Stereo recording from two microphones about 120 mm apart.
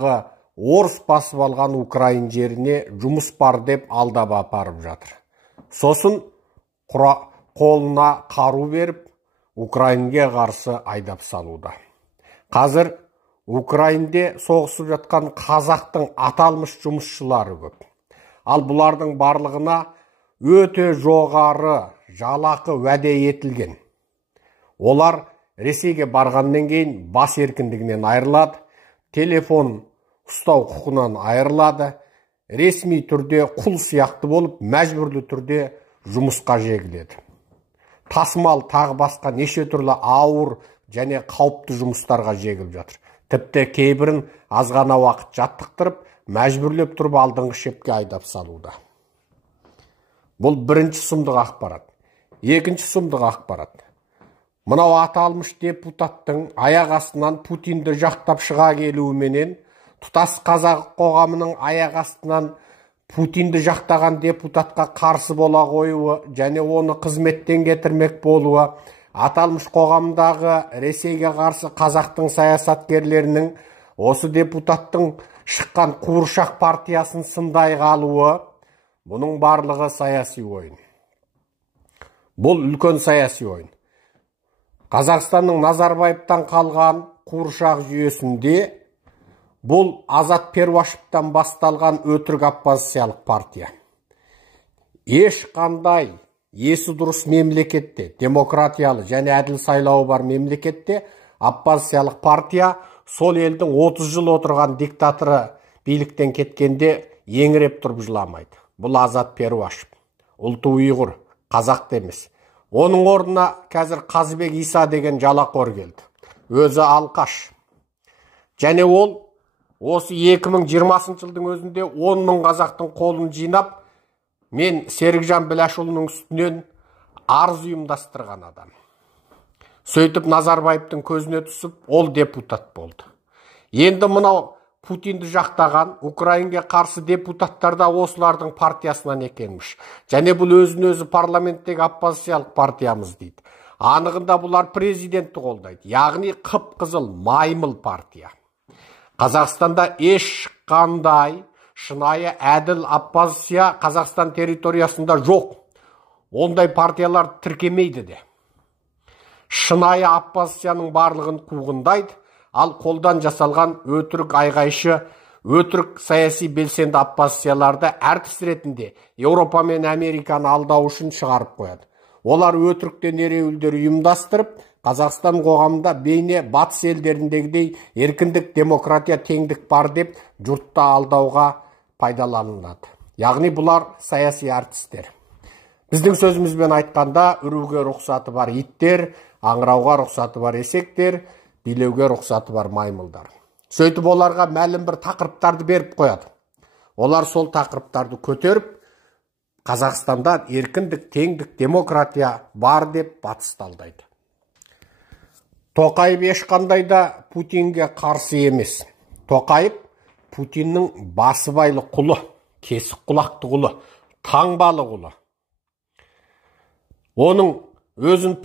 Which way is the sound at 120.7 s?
15° left (ahead or behind).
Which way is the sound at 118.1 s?
25° right (ahead or behind).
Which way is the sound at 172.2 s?
35° right (ahead or behind).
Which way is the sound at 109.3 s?
25° right (ahead or behind).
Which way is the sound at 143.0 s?
25° right (ahead or behind).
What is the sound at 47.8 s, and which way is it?
Speech, 50° right (ahead or behind).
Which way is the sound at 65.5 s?
30° right (ahead or behind).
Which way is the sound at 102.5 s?
20° right (ahead or behind).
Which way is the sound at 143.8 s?
10° right (ahead or behind).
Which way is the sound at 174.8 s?
55° right (ahead or behind).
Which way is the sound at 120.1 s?
5° left (ahead or behind).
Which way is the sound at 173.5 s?
30° right (ahead or behind).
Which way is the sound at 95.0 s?
45° right (ahead or behind).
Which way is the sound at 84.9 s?
40° right (ahead or behind).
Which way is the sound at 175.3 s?
40° right (ahead or behind).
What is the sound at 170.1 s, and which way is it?
Speech, 25° right (ahead or behind).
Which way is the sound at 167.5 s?
5° right (ahead or behind).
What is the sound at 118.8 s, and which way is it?
Speech, 10° right (ahead or behind).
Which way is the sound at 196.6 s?
35° right (ahead or behind).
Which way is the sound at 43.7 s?
20° right (ahead or behind).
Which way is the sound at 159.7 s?
Centre (ahead or behind).